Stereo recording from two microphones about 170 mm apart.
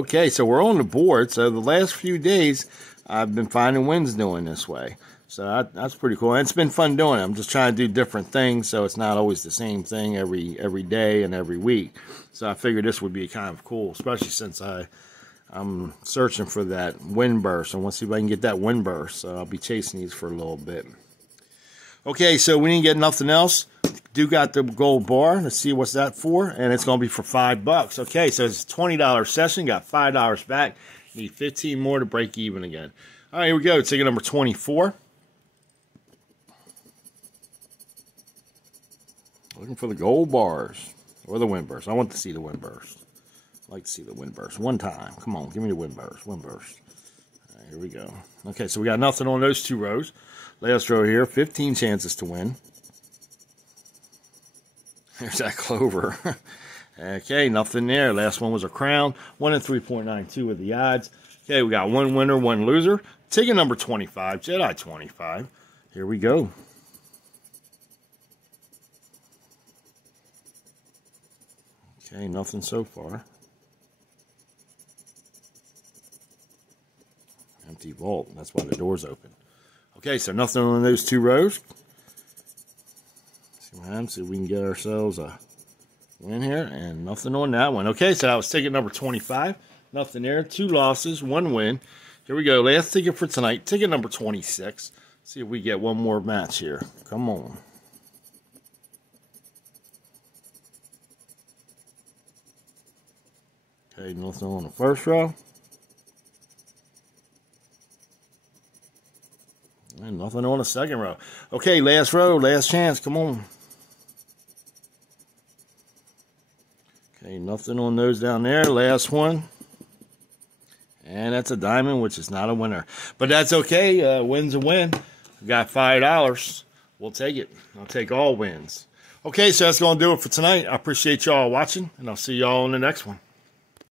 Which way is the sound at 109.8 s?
10° left (ahead or behind).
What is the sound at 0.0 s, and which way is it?
Speech, centre (ahead or behind).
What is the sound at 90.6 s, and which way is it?
Speech, 20° left (ahead or behind).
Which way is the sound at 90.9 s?
Centre (ahead or behind).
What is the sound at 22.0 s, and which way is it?
A man's voice, 5° left (ahead or behind).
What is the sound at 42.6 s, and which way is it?
Speech, 15° left (ahead or behind).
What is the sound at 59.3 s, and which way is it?
Speech, 15° left (ahead or behind).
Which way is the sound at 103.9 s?
20° left (ahead or behind).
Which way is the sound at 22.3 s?
5° left (ahead or behind).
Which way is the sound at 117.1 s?
10° left (ahead or behind).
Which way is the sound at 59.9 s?
40° left (ahead or behind).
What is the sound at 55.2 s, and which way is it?
Speech, centre (ahead or behind).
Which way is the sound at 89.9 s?
40° left (ahead or behind).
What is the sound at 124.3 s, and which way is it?
Speech, 50° left (ahead or behind).